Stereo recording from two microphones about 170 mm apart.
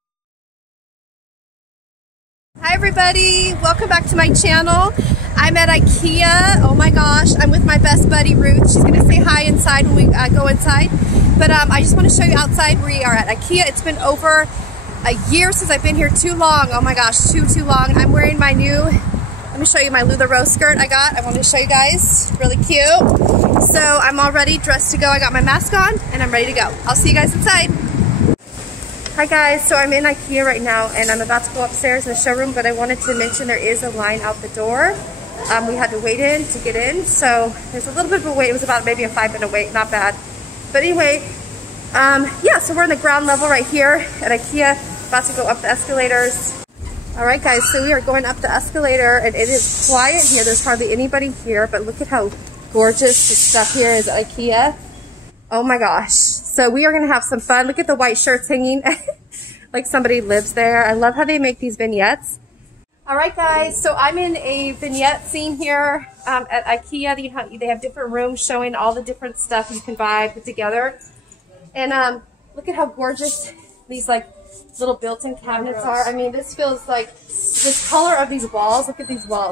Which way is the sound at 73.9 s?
30° right (ahead or behind).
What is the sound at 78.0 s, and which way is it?
A woman's voice, 20° right (ahead or behind).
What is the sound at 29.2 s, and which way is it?
A woman's voice, 10° right (ahead or behind).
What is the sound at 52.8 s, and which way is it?
Speech, 25° right (ahead or behind).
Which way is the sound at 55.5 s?
10° right (ahead or behind).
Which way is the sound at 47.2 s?
15° right (ahead or behind).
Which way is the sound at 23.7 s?
10° right (ahead or behind).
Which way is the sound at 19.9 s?
15° right (ahead or behind).